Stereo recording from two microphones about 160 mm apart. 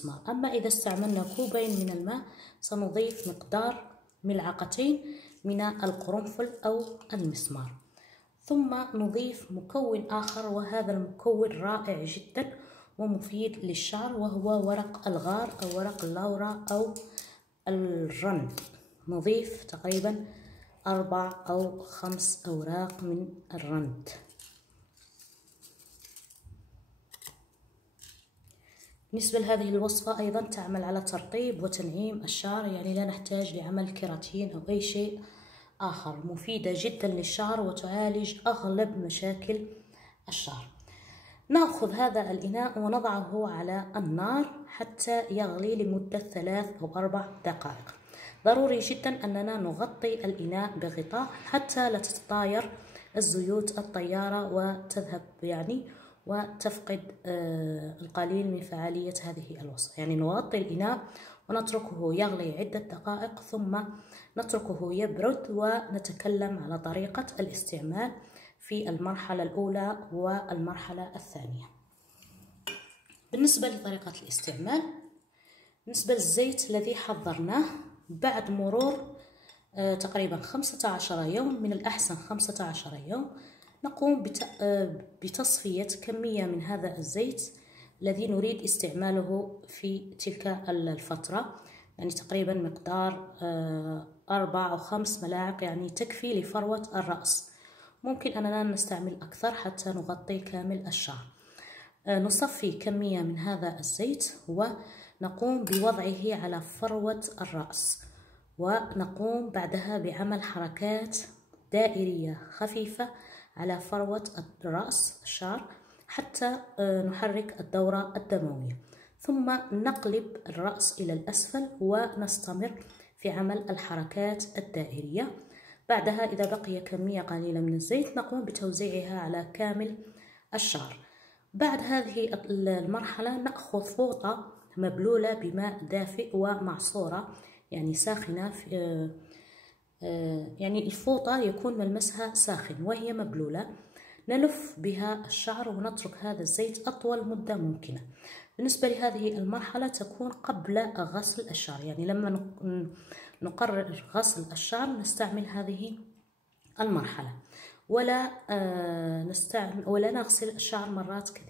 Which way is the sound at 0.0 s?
25° left (ahead or behind).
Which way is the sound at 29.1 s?
40° left (ahead or behind).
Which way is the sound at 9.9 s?
Centre (ahead or behind).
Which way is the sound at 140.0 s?
30° left (ahead or behind).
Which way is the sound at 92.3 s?
20° left (ahead or behind).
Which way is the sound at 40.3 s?
5° right (ahead or behind).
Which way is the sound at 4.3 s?
35° left (ahead or behind).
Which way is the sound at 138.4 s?
15° left (ahead or behind).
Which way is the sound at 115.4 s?
15° left (ahead or behind).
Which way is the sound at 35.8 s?
5° right (ahead or behind).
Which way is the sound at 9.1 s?
20° left (ahead or behind).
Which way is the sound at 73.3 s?
35° left (ahead or behind).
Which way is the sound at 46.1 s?
15° left (ahead or behind).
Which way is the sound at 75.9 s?
20° left (ahead or behind).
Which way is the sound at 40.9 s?
15° left (ahead or behind).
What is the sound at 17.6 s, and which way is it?
Speech, 20° left (ahead or behind).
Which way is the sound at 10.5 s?
15° left (ahead or behind).